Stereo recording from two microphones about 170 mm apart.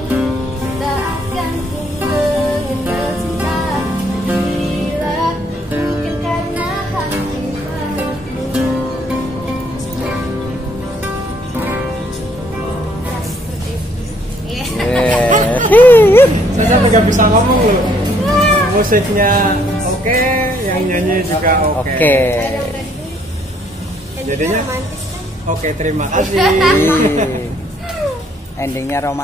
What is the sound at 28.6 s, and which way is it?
Speech, 15° left (ahead or behind).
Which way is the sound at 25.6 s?
45° right (ahead or behind).